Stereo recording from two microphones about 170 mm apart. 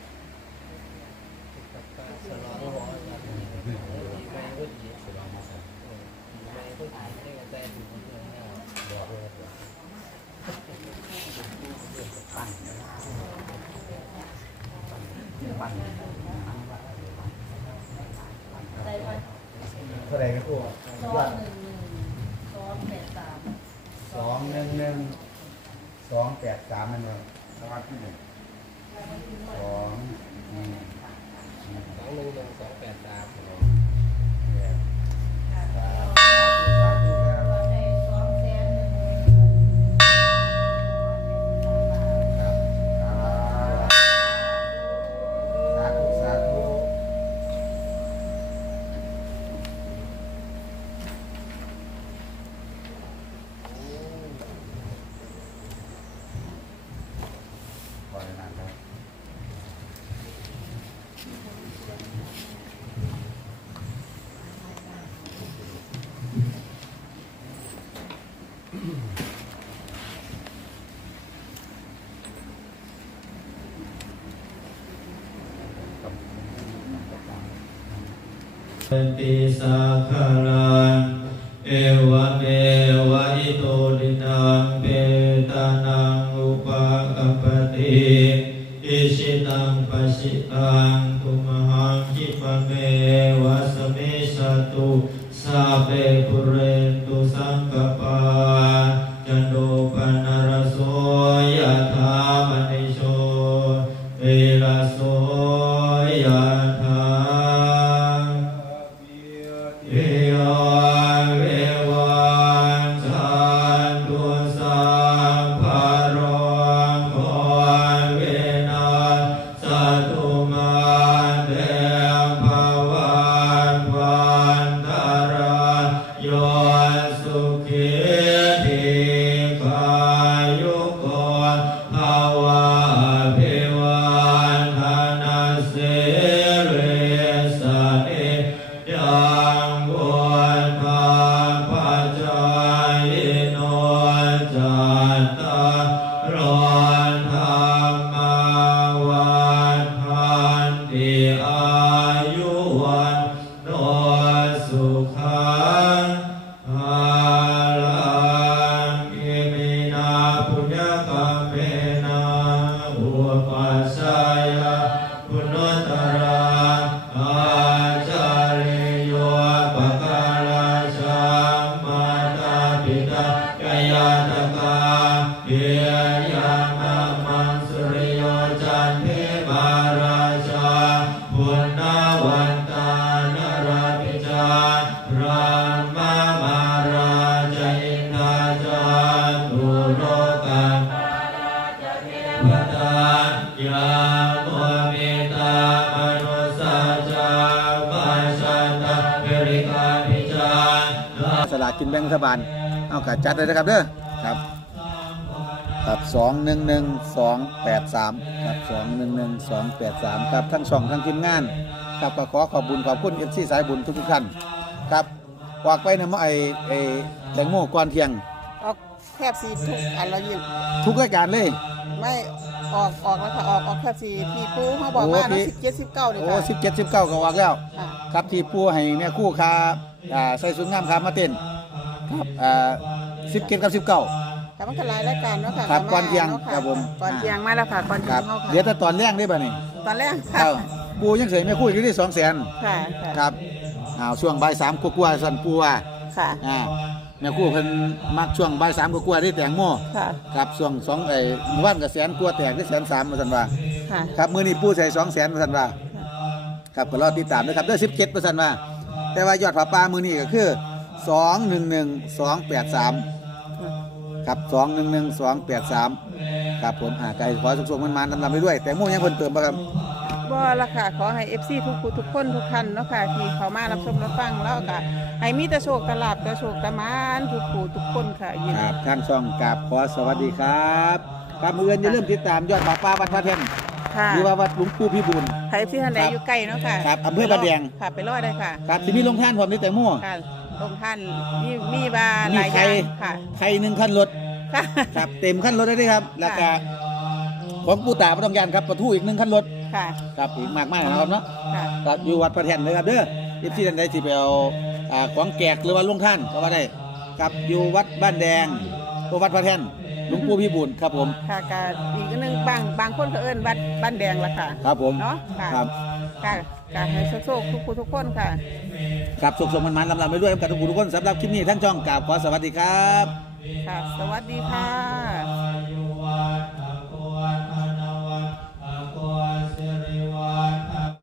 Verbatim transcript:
เท่าไหร่ครับพวกสองหนึ่งหนึ่งสองแปดสามสองหนึ่งหนึ่งสองแปดสามมันเลยรางวัลที่หนึ่งสองหนึ่งสองหนึ่งหนึ่งสองแปดสามติสักขะรังเอวะเมวะอิโตตินังเปตานังอุปกัปปติอิชิตังปัสสิตังตุมหังคิปะเมวะสเมสตุสัพเพปุเรนตุสังกปาจันโทปนรโสยถามณิโชเวระโสยถาเยยามามังส สุริโยจันทิบาราชาปุณณวันตานราภิจาพระมมาราชอินทาจาตุโลกังวตายาโมมิตามนุสาจามาชันตะเปริกาภิจาสลากกินแบ่งรัฐบาลเอากระจัดเลยนะครับเด้อครับครับสองหนึ่งหนึ่งสองแปดสามครับสองหนึ่งหนึ่งสองแปดสามครับทั้งช่องทั้งทีมงานครับก็ขอขอบคุณขอบคุณเอฟซีสายบุญทุกทุกท่านครับวางไปนะว่าไอ้ไอ้แตงโมก่อนเที่ยงออกแคบซีทุกอันเราอยู่ทุกรายการเลยไม่ออกออกแล้วค่ะออกออกแคบซีที่ปูเขาบอกว่าสิบเจ็ดสิบเก้าเลยค่ะโอ้สิบเจ็ดสิบเก้าก็ออกแล้วครับที่ปูให้แม่คู่คาอ่าใส่สุดงามคามาเต้นครับอ่าสิบเจ็ดกับสิบเก้าครับมันก็หลายรายการเนาะค่ะครับก่อนเที่ยงครับผมก่อนเที่ยงมาแล้วค่ะก่อนเที่ยงเขาค่ะเดี๋ยวแต่ตอนแรกได้ป่ะนี่ตอนแรกค่ะปูยังเสยแม่คู่อยู่ที่สองแสนค่ะครับอ้าวช่วงบ่ายสามกว่าๆสั่นปูว่าค่ะอ่าแม่คู่เพิ่นมักช่วงบ่ายสามกว่าๆที่แตงโมค่ะครับช่วงสองไอ้วันกับแสนกว่าแตกได้แสนสามมาสั่นว่าค่ะครับมื้อนี้ปูใส่สองแสนมาสั่นว่าครับก็รอติดตามด้วยครับได้สิบเจ็ดมาสั่นว่าแต่ว่ายอดผาป่ามื้อนี้ก็คือสองหนึ่งหนึ่งสองแปดสามครับสองหนึ่งหนึ่งสองแปดสามครับผมอ่าไก่ขอสุขๆมันๆดำๆไปด้วยแต่มู่ยังเพิ่นเติมป่ะครับบ่ละค่ะขอให้ เอฟ ซี ทุกผู้ทุกคนทุกท่านเนาะค่ะที่เข้ามารับชมรับฟังแล้วก็ให้มีแต่โชคตลาดแต่โชคตะมานทุกผู้ทุกคนค่ะยินดีครับท่านช่องกราบขอสวัสดีครับครับมื้ออื่นอย่าลืมติดตามยอดผาป่าวัดพระแท่นหรือว่าวัดหลวงปู่พิบูลใครที่ท่านใดอยู่ใกล้เนาะค่ะครับอำเภอบ้านแดงค่ะไปรอดได้ค่ะครับสิมีโรงทานพร้อมนี่แตงโมค่ะโรงทานมีมีบาหลายอย่างค่ะใครหนึ่งคันรถครับเต็มขั้นรถได้ด้วยครับแล้วก็ของปูตาไม่ต้องยานครับประทูอีกหนึ่งขั้นรถค่ะครับอีกมากมากนะครับเนาะครับอยู่วัดพระแท่นเลยครับเด้อที่ที่ท่านใดที่ไปเอาของแกกหรือว่าลงท่านก็ว่าได้ครับอยู่วัดบ้านแดงตัววัดพระแท่นหลวงปู่พิบูลครับผมค่ะการอีกหนึ่งบางบางคนก็เอิ้นวัดบ้านแดงละค่ะครับผมเนาะครับการการให้โชคทุกผู้ทุกคนค่ะครับโชคๆมันๆลำๆไปด้วยกับทุกผู้ทุกคนสำหรับคลิปนี้ทั้งช่องกราบขอสวัสดีครับค่ะสวัสดีค่ะ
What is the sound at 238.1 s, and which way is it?
A man's voice, 25° left (ahead or behind).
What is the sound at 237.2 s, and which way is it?
Speech, 10° right (ahead or behind).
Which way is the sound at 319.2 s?
45° left (ahead or behind).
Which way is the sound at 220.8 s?
25° left (ahead or behind).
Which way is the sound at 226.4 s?
25° left (ahead or behind).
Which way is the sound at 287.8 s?
5° right (ahead or behind).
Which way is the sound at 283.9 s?
15° right (ahead or behind).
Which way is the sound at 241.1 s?
25° left (ahead or behind).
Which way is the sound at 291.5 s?
5° right (ahead or behind).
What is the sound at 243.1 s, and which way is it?
A man's voice, 25° left (ahead or behind).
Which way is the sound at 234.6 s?
25° right (ahead or behind).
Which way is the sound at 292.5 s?
40° left (ahead or behind).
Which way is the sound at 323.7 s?
10° right (ahead or behind).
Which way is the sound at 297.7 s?
35° left (ahead or behind).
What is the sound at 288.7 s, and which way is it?
A man's voice, 35° left (ahead or behind).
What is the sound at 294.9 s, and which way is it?
A man's voice, 45° left (ahead or behind).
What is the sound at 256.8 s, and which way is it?
A man's voice, 20° left (ahead or behind).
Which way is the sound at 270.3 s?
15° right (ahead or behind).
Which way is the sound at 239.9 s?
15° right (ahead or behind).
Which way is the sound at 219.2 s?
20° right (ahead or behind).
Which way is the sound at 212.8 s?
25° left (ahead or behind).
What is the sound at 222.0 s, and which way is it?
Music, 20° right (ahead or behind).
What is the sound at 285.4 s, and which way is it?
Speech, 10° right (ahead or behind).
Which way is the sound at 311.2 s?
10° right (ahead or behind).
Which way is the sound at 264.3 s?
20° left (ahead or behind).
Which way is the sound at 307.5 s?
45° left (ahead or behind).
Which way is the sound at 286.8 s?
45° left (ahead or behind).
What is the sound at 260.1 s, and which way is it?
A man's voice, 20° left (ahead or behind).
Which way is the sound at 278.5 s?
45° left (ahead or behind).